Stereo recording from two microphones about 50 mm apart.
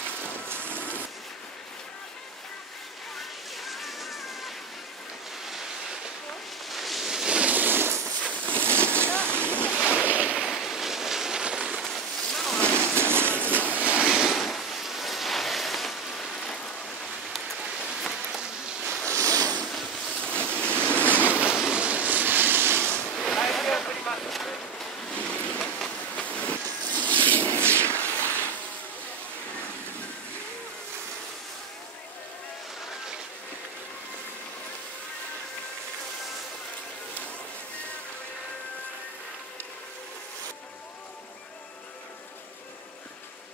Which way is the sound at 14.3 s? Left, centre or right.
Centre.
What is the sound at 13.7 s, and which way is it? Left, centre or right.
Vehicle, right.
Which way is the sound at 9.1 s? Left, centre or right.
Left.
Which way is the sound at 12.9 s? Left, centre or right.
Right.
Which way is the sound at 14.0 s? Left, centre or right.
Centre.